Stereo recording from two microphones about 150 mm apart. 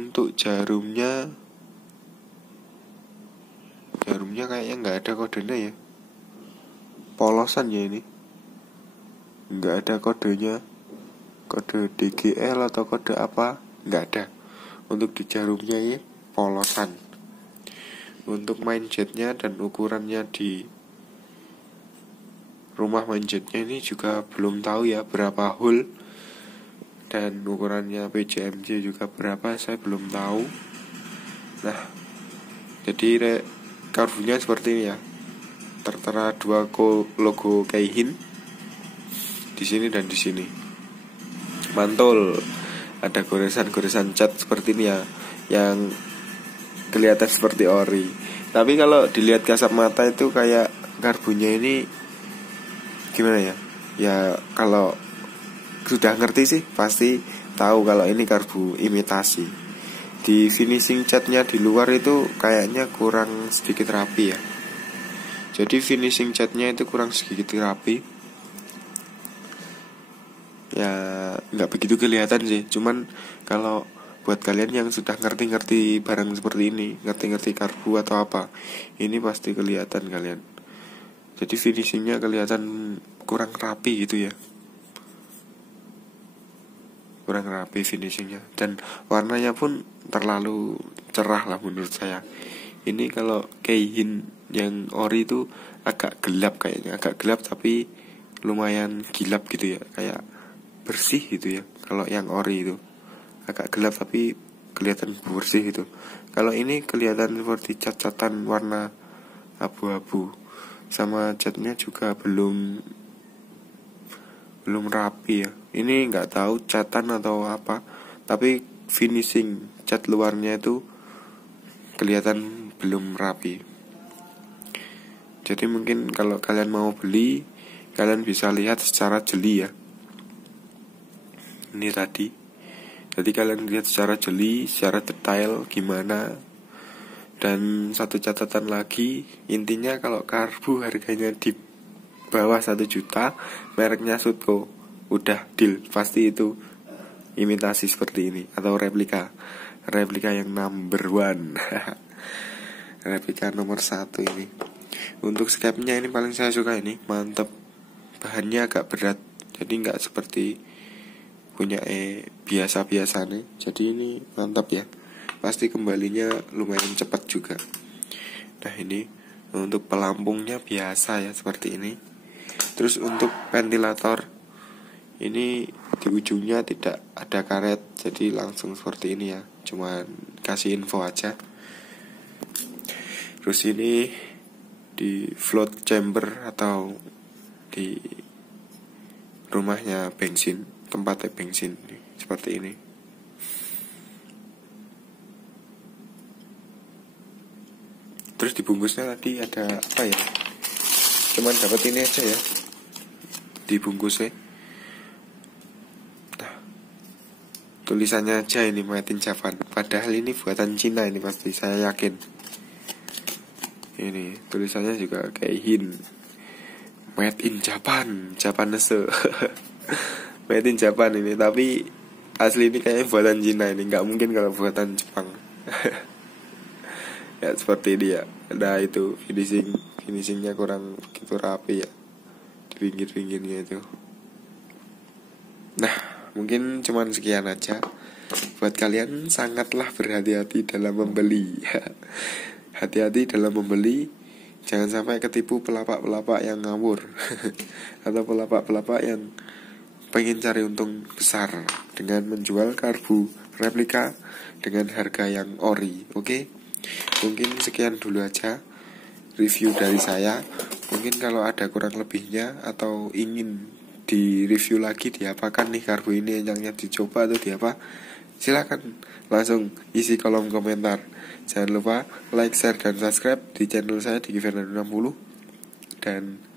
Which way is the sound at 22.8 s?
5° left (ahead or behind).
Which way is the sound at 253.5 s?
10° left (ahead or behind).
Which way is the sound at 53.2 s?
15° left (ahead or behind).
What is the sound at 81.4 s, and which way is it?
Speech, 15° left (ahead or behind).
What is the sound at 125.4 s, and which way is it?
Speech, 10° left (ahead or behind).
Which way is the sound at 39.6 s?
5° left (ahead or behind).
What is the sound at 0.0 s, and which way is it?
Speech, 5° left (ahead or behind).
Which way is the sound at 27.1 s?
10° left (ahead or behind).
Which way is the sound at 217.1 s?
10° left (ahead or behind).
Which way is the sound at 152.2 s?
10° left (ahead or behind).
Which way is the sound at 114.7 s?
15° left (ahead or behind).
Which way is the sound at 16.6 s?
5° left (ahead or behind).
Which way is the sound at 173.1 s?
10° left (ahead or behind).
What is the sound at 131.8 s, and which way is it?
Speech, 10° left (ahead or behind).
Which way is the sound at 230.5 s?
5° right (ahead or behind).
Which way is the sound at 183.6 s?
5° right (ahead or behind).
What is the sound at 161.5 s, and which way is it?
Speech, 5° left (ahead or behind).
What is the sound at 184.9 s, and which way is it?
Speech, centre (ahead or behind).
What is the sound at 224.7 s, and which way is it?
Speech, centre (ahead or behind).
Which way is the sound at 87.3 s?
10° left (ahead or behind).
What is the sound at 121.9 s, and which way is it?
Speech, 5° left (ahead or behind).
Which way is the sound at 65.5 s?
Centre (ahead or behind).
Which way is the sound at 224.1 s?
15° left (ahead or behind).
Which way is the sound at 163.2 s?
35° left (ahead or behind).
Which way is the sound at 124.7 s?
10° left (ahead or behind).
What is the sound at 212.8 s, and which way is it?
Shuffling cards, 35° left (ahead or behind).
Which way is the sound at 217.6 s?
Centre (ahead or behind).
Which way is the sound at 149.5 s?
10° left (ahead or behind).